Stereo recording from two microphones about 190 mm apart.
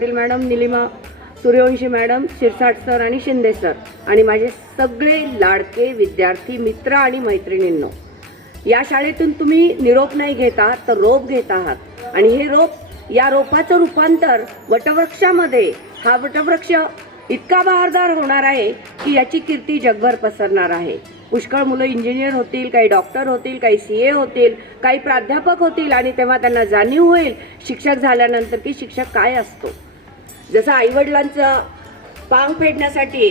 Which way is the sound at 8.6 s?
60° right (ahead or behind).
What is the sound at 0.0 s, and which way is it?
A woman's voice, 55° right (ahead or behind).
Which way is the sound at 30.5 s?
55° right (ahead or behind).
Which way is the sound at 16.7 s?
55° right (ahead or behind).